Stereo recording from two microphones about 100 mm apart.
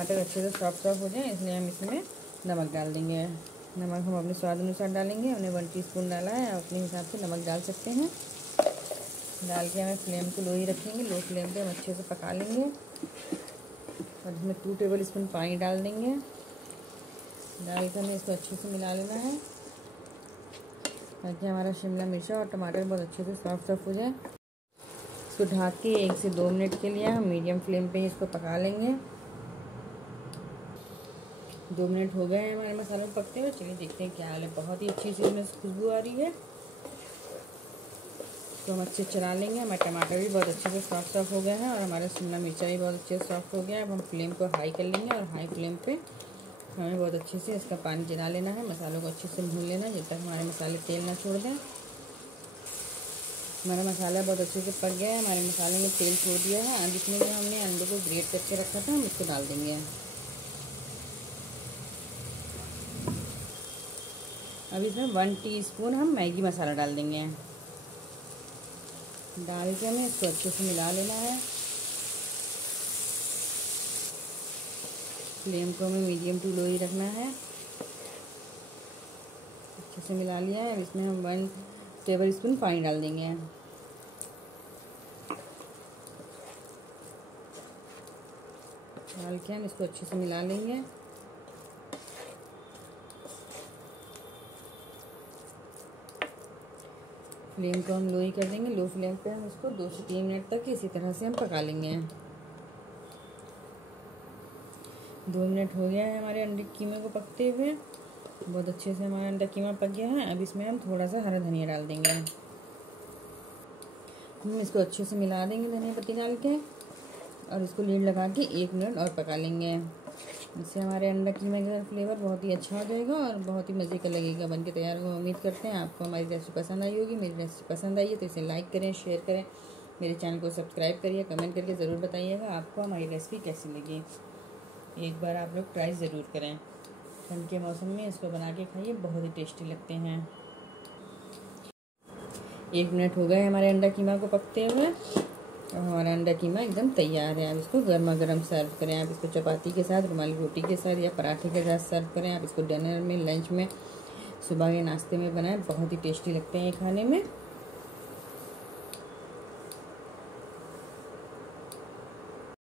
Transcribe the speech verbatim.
टमाटर अच्छे से सॉफ्ट सॉफ्ट हो जाए, इसलिए हम इसमें नमक डाल देंगे। नमक हम अपने स्वाद अनुसार डालेंगे। हमने वन टीस्पून डाला है, अपने हिसाब से नमक डाल सकते हैं। डाल के हमें फ्लेम को लो ही रखेंगे। लो फ्लेम पे हम अच्छे से पका लेंगे और इसमें टू टेबल स्पून पानी डाल देंगे। डाल कर हमें इसको अच्छे से मिला लेना है ताकि हमारा शिमला मिर्च और टमाटर बहुत अच्छे से सॉफ्ट सॉफ्ट हो जाए। इसको ढक के एक से दो मिनट के लिए हम मीडियम फ्लेम पे इसको पका लेंगे। दो मिनट हो गए हैं हमारे मसाले पकते हुए। चलिए देखते हैं क्या हाल है। बहुत ही अच्छी सी इसमें खुशबू आ रही है, तो हम अच्छे चला लेंगे। हमारे टमाटर भी बहुत अच्छे से सॉफ्ट सॉफ्ट हो गए हैं और हमारा शिमला मिर्चा भी बहुत अच्छे से सॉफ्ट हो गया है। अब हम फ्लेम को हाई कर लेंगे और हाई फ्लेम पे हमें बहुत अच्छे से इसका पानी चला लेना है। मसालों को अच्छे से भून लेना है जब तक हमारे मसाले तेल ना छोड़ दें। हमारा मसाला बहुत अच्छे से पक गया है। हमारे मसाले में तेल छोड़ दिया है। अब इसमें जो हमने अंडे को ग्रेट करके रखा था हम इसको डाल देंगे। अब इसमें वन टीस्पून हम मैगी मसाला डाल देंगे। डाल के हमें इसको अच्छे से मिला लेना है। फ्लेम को हमें मीडियम टू लो ही रखना है। अच्छे से मिला लिया है। अब इसमें हम वन टेबल स्पून पानी डाल देंगे। डाल के हम इसको अच्छे से मिला लेंगे। फ्लेम को हम लो ही कर देंगे। लो फ्लेम पे हम इसको दो से तीन मिनट तक इसी तरह से हम पका लेंगे। दो मिनट हो गया है हमारे अंडे कीमे को पकते हुए। बहुत अच्छे से हमारा अंडा कीमा पक गया है। अब इसमें हम थोड़ा सा हरा धनिया डाल देंगे। हम इसको अच्छे से मिला देंगे धनिया पत्ती डाल के और इसको लीड लगा के एक मिनट और पका लेंगे। इससे हमारे अंडा कीमे का फ्लेवर बहुत ही अच्छा हो जाएगा और बहुत ही मज़े का लगेगा। बन के तैयार होगा। उम्मीद करते हैं आपको हमारी रेसिपी पसंद आई होगी। मेरी रेसिपी पसंद आई है तो इसे लाइक करें, शेयर करें, मेरे चैनल को सब्सक्राइब करिए, कमेंट करके ज़रूर बताइएगा आपको हमारी रेसिपी कैसी लगी। एक बार आप लोग ट्राई ज़रूर करें। ठंड के मौसम में इसको बना के खाइए, बहुत ही टेस्टी लगते हैं। एक मिनट हो गए हमारे अंडा कीमा को पकते हुए और हमारा अंडा कीमा एकदम तैयार है। आप इसको गर्मा गर्म सर्व करें। आप इसको चपाती के साथ, रुमाली रोटी के साथ या पराठे के साथ सर्व करें। आप इसको डिनर में, लंच में, सुबह के नाश्ते में बनाएं। बहुत ही टेस्टी लगते हैं खाने में।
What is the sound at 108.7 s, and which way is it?
Speech, 90° right.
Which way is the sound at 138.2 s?
90° right.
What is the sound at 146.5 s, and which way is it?
Speech, 50° right (ahead or behind).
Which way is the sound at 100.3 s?
65° right (ahead or behind).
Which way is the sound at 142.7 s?
70° right (ahead or behind).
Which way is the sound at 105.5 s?
90° right.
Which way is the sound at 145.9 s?
70° right (ahead or behind).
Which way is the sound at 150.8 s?
65° right (ahead or behind).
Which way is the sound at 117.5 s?
50° right (ahead or behind).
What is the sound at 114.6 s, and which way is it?
Speech, 40° right (ahead or behind).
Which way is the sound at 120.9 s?
55° right (ahead or behind).